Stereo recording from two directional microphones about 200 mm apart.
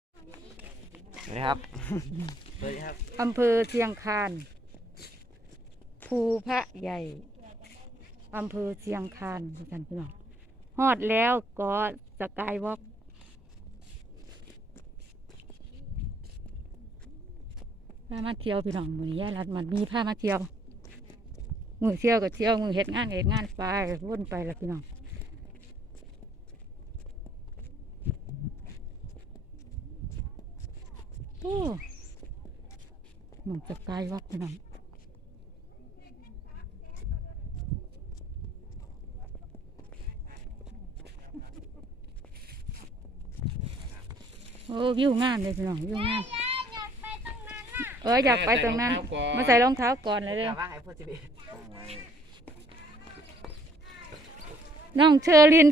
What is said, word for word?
สวัสดีครับสวัสดีครับอำเภอเชียงคานภูพระใหญ่อำเภอเชียงคานท่านพี่น้องฮอดแล้วก็สกายวอล์กพามาเที่ยวพี่น้องมือยายรัดมันมีพามาเที่ยวมือเที่ยวกับเที่ยวมือเฮ็ดงานเฮ็ดงานไปวนไปแล้วพี่น้องโอ้หมองสกายวอล์กพี่น้องโอ้วิวงามเลยพี่น้องวิวงามเอออยากไปตรงนั้นมาใส่รองเท้าก่อนเลยเลยน้องเชอริน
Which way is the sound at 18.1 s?
30° right (ahead or behind).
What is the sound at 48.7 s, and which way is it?
Speech, 15° right (ahead or behind).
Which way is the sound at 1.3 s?
25° right (ahead or behind).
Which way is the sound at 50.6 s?
15° right (ahead or behind).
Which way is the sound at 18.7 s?
25° right (ahead or behind).